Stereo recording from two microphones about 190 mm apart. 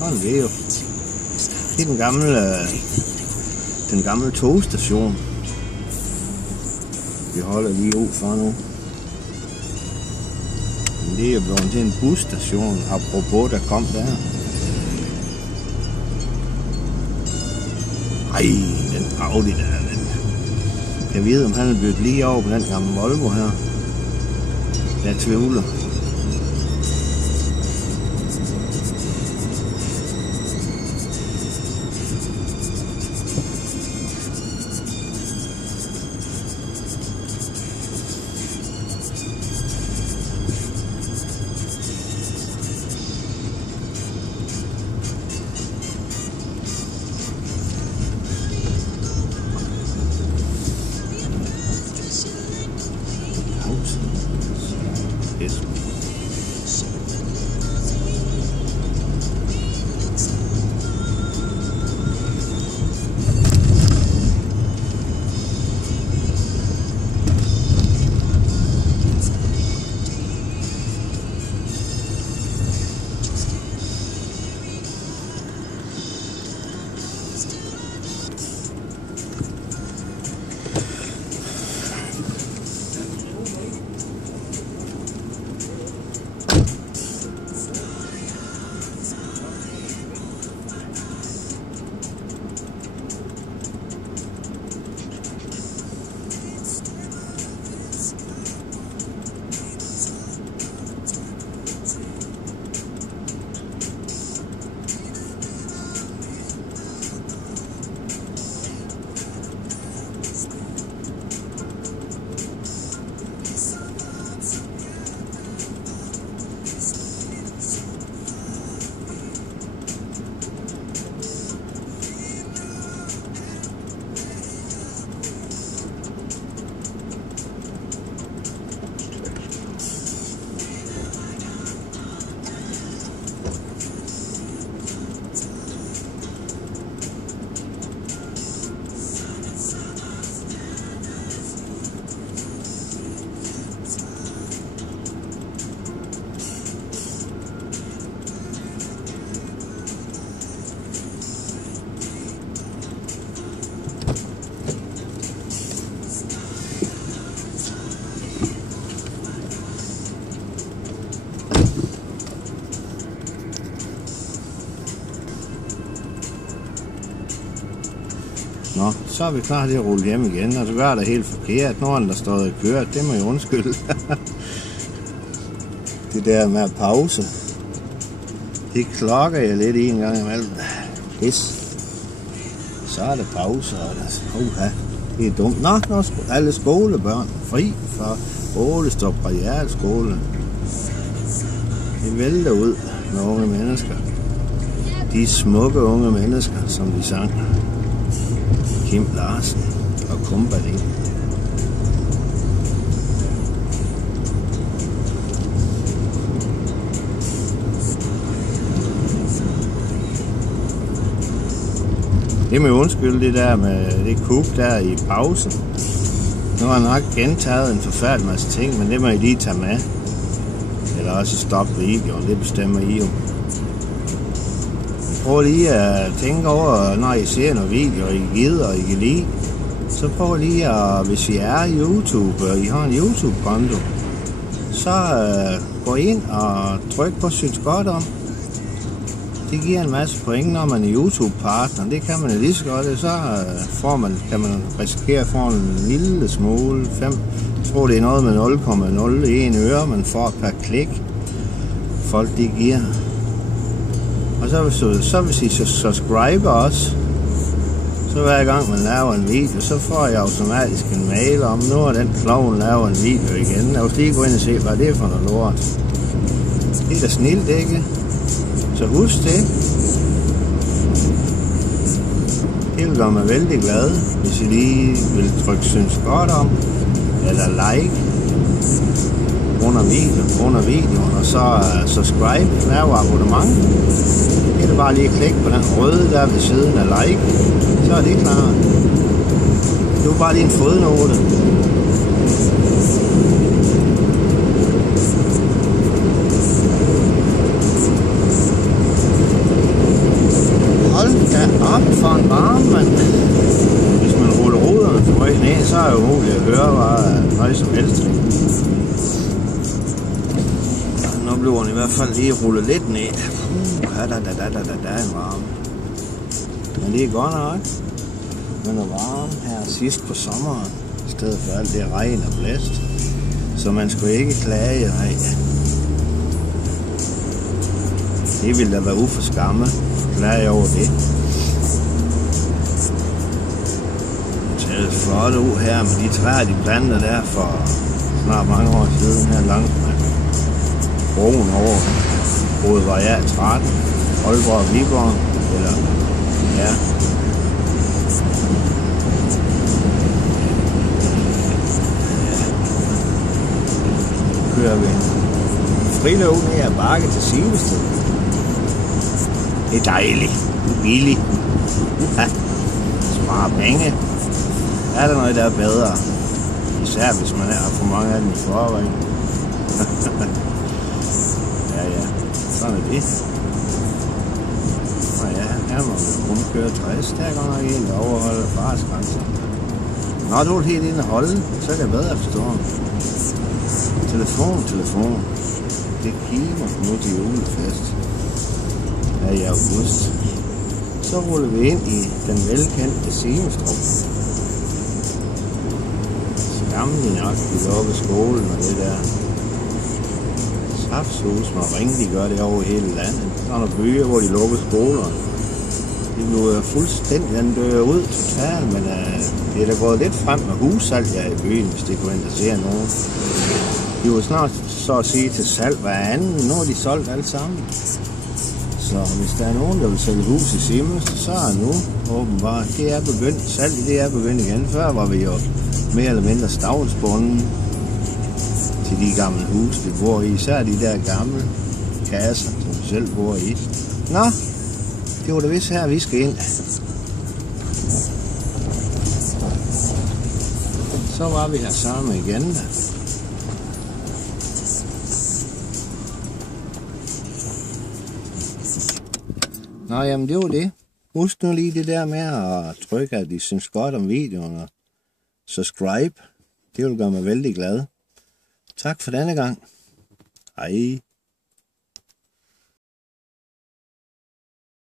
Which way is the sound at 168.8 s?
5° left (ahead or behind).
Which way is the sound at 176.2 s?
15° left (ahead or behind).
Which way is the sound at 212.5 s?
Centre (ahead or behind).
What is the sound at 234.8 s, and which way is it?
Speech, 5° left (ahead or behind).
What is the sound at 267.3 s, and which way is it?
Speech, 5° left (ahead or behind).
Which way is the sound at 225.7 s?
5° left (ahead or behind).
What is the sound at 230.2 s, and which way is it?
Speech, 5° left (ahead or behind).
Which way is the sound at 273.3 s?
5° left (ahead or behind).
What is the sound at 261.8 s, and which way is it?
Speech, 5° left (ahead or behind).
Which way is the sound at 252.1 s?
5° left (ahead or behind).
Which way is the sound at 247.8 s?
5° left (ahead or behind).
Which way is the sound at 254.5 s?
5° left (ahead or behind).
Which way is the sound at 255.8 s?
5° left (ahead or behind).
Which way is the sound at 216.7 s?
5° left (ahead or behind).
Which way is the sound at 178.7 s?
Centre (ahead or behind).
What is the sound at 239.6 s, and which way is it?
Speech, 5° left (ahead or behind).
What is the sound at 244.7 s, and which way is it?
Speech, 10° left (ahead or behind).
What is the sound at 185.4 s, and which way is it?
Speech, 15° left (ahead or behind).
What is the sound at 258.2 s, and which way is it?
Speech, 5° left (ahead or behind).